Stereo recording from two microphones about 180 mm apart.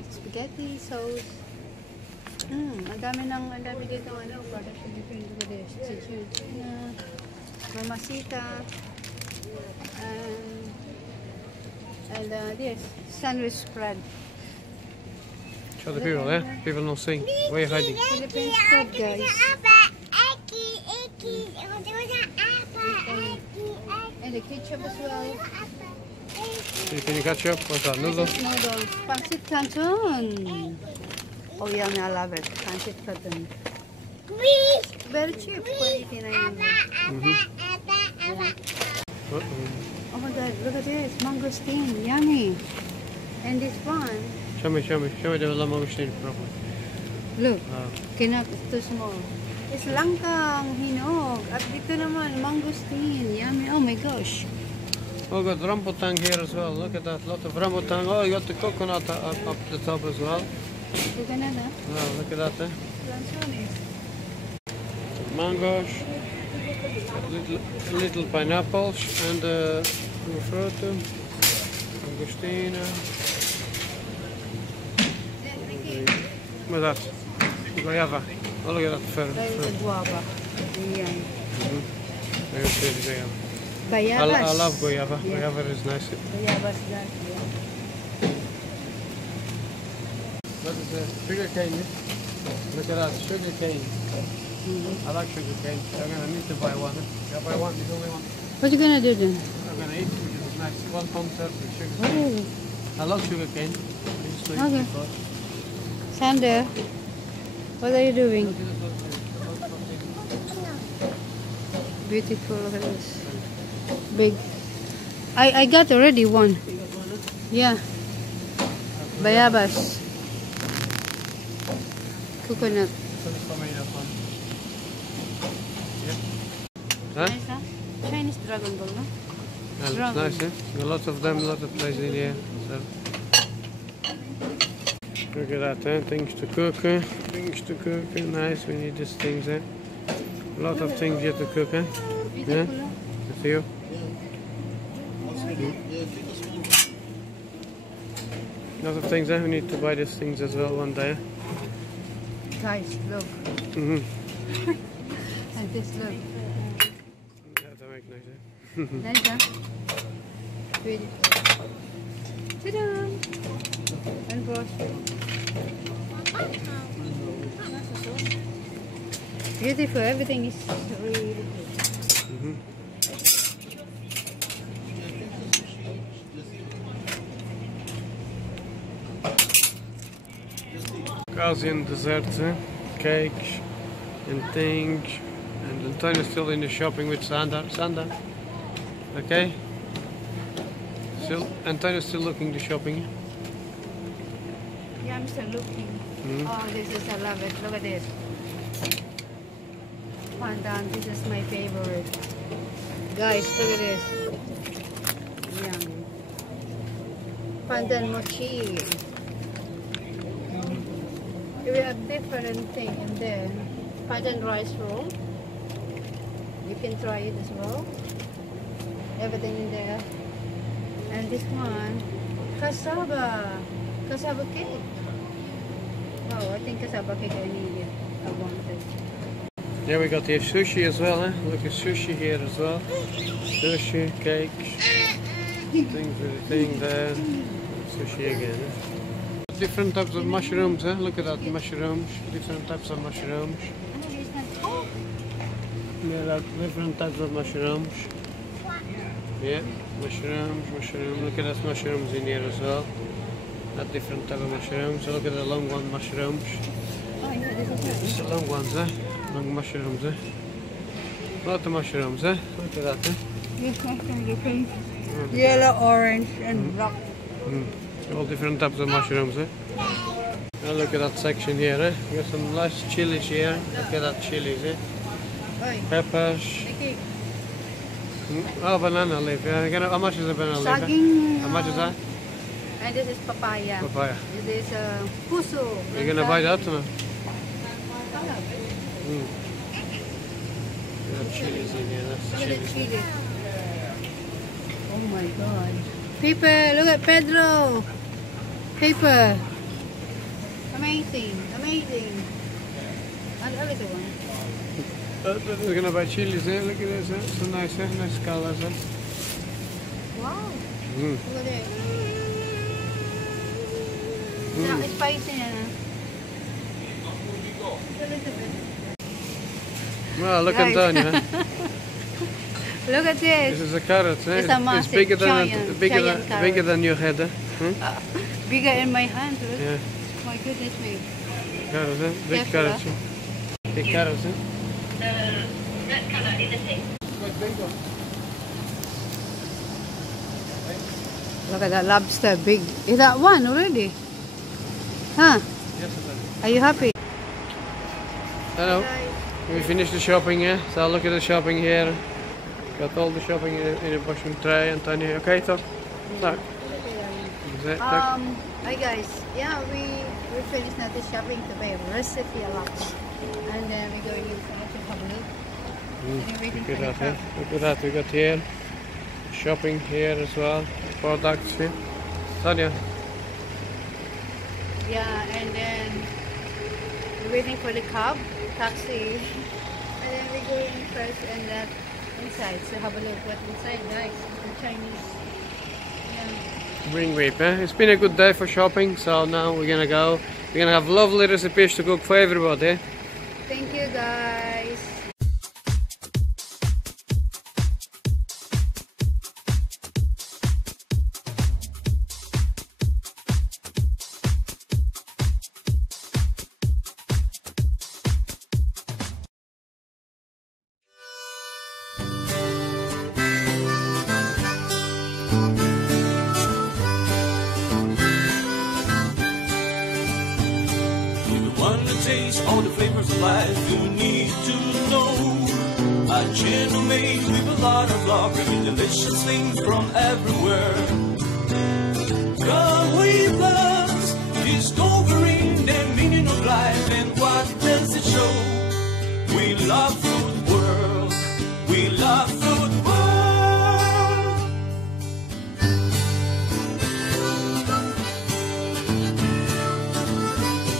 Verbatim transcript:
Spaghetti sauce. Hmm, ang dami ng, ang dami dito ano, product of different Bangladesh. It's huge. Uh, Mamacita. And, and uh, this, sandwich spread. Show the people there. People don't see where you're hiding. Philippines food, guys. And the ketchup as well. Filipino ketchup? What's that? Noodles? Noodles. Pancit Canton. Oh yummy, I love it. Pancit Canton. Very cheap. Mm-hmm. Yeah. Oh my god, look at this. Mangosteen. Yummy. And this one. Show me, show me. Show me the mangosteen properly. Look. Oh. Cannot, it's too small. It's langkang, hinog. At dito naman, mangosteen. Yummy. Oh my gosh. Oh, got rambutan here as well. Look at that. Lot of rambutan. Oh, you got the coconut up, up the top as well. Coconut, huh? Oh, look at that, eh? Mangoes. Little, little pineapples. And uh, fruit. Mangosteen. What's that? Guava. Oh, look at that fruit. That is a guava. Yeah. Mm-hmm. There's the guava. I, I love guava. Yeah. Guava is nice. Guava is nice, yeah. That is a sugar cane. Look at that, sugar cane. Mm-hmm. I like sugar cane. I'm going to need to buy one. If I buy one, there's only one. What are you going to do then? I'm going to eat, which is nice. One pound served with sugar cane. Oh. I love sugar cane. I used to eat okay. Before. Sander, what are you doing? Beautiful, look at this. Big. I I got already one. Yeah. Bayabas. Coconut. Huh? Nice, huh? Chinese Dragon Ball, no? That's Dragon. Nice, eh? There are lots of them, lots of places in here. So. Look at that, eh? Things to cook, eh? Things to cook, eh? Nice, we need these things, eh? A lot of things here to cook, eh? Yeah? With you? Lots of things, eh? We need to buy these things as well one day. Guys, look. Mm-hmm. And this, look. Yeah, that makes nice, eh? Nice, huh? Beautiful. Ta-da! And grocery. Beautiful, everything is really good. Mm-hmm. Caucasian desserts, eh? Cakes and things. And Antonio's still in the shopping with Sandra. Sandra, okay? Still, Antonio's still looking the shopping. Yeah, I'm still looking. Mm-hmm. Oh, this is, I love it. Look at this. Pandan, this is my favorite. Guys, look at this. Yummy. Pandan mochi. We have different thing in there. Pandan rice roll. You can try it as well. Everything in there. And this one, cassava. Cassava cake. Oh, I think that's what I needed. I wanted. Yeah, we got the sushi as well, eh? Look at sushi here as well. Sushi, cake, things with the thing there. Sushi again. Eh? Different types of mushrooms, eh? Look at that, mushrooms. Different types of mushrooms. There are different types of mushrooms. Yeah, mushrooms, mushrooms. Look at those mushrooms in here as well. That different type of mushrooms. So look at the long one mushrooms. Oh, yeah, this is the long ones, eh? Long mushrooms, eh? Lot of mushrooms, eh? Look at that, eh? Yes, different. Oh, yellow, orange, and mm. black. Mm. All different types of mushrooms, eh? Now look at that section here, eh? We got some nice chilies here. Look at that chilies, eh? Peppers. Oh, banana leaf. Yeah. How much is a banana leaf? Eh? How much is that? And this is papaya. Papaya. This is uh, puso. Are you gonna buy that or no? Mm. Yeah, chilies in here. That's chilies. Chili. Oh my God. Paper. Look at Pedro. Paper. Amazing. Amazing. And the other one. Uh, we're gonna buy chilies, eh? Look at this, eh? So nice, eh? Nice colors, eh? Wow. Mm. Look at it. Mm. Yeah, it's spicy, eh? A little bit. Well, look at Antonio, eh? Look at this. This is a carrot, eh? It's a massive, it's bigger than, giant, bigger, giant than, bigger than your head, eh? Hmm? Uh, bigger in my hand, look. Yeah. My goodness me. Carrots, eh? Big carrots, eh? Big carrots, eh? The red color is the same. Look at that lobster, big. Is that one already? Huh? Yes, sir. Are you happy? Hello. We finished the shopping here. Yeah? So look at the shopping here. Got all the shopping in a, in a washing tray. Antonio, okay, talk. Talk. Um, hi guys. Yeah, we we finished now the shopping to buy a recipe a lot, and then we go use. Mm, look at that, eh? Look at that, we got here shopping here as well, products here. Sonia. Yeah, and then we're waiting for the cab, taxi, and then we go in first and that inside. So have a look what's inside, guys. The Chinese. Yeah. Bring whip, eh? It's been a good day for shopping, so now we're gonna go. We're gonna have lovely recipes to cook for everybody. Thank you, guys. Taste all the flavors of life you need to know. A channel made with a lot of love, bringing delicious things from everywhere. Come with us, discovering the meaning of life and what does it show. We love Food World. We love Food World.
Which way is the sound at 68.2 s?
5° left (ahead or behind).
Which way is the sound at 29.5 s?
25° left (ahead or behind).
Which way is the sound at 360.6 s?
15° left (ahead or behind).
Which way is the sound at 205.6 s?
10° right (ahead or behind).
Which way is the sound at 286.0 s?
Centre (ahead or behind).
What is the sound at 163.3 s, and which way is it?
Mechanisms, 5° right (ahead or behind).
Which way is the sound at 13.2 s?
5° left (ahead or behind).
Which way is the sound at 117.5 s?
20° left (ahead or behind).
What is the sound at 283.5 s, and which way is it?
Speech, centre (ahead or behind).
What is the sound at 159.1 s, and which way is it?
Mechanisms, 25° right (ahead or behind).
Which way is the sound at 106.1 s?
Centre (ahead or behind).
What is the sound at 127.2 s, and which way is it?
Speech, centre (ahead or behind).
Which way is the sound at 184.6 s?
10° left (ahead or behind).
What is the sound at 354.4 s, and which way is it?
Speech, 5° left (ahead or behind).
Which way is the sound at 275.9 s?
5° left (ahead or behind).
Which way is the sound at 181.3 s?
10° left (ahead or behind).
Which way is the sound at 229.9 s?
5° left (ahead or behind).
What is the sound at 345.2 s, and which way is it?
Speech, 5° left (ahead or behind).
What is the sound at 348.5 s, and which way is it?
Speech, 5° left (ahead or behind).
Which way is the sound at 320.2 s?
5° left (ahead or behind).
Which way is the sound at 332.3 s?
5° right (ahead or behind).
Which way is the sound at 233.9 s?
10° left (ahead or behind).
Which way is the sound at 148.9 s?
5° left (ahead or behind).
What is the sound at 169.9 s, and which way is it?
Speech, 20° right (ahead or behind).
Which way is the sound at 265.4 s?
60° left (ahead or behind).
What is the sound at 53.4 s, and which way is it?
Speech, 55° left (ahead or behind).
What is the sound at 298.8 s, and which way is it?
Speech, 80° left.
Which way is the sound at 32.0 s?
15° left (ahead or behind).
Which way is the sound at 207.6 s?
15° left (ahead or behind).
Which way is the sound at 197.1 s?
10° right (ahead or behind).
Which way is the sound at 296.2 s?
65° left (ahead or behind).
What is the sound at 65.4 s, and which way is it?
Speech, 5° left (ahead or behind).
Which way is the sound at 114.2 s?
25° left (ahead or behind).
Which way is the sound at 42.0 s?
45° left (ahead or behind).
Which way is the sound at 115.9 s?
50° left (ahead or behind).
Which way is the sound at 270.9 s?
Centre (ahead or behind).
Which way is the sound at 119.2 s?
15° left (ahead or behind).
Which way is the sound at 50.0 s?
15° left (ahead or behind).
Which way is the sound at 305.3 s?
5° right (ahead or behind).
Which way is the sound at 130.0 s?
Centre (ahead or behind).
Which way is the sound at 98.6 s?
25° left (ahead or behind).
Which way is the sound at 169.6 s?
5° right (ahead or behind).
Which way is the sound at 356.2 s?
10° left (ahead or behind).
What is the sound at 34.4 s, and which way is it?
A child's voice, 35° right (ahead or behind).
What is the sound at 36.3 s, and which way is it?
A child's voice, 40° right (ahead or behind).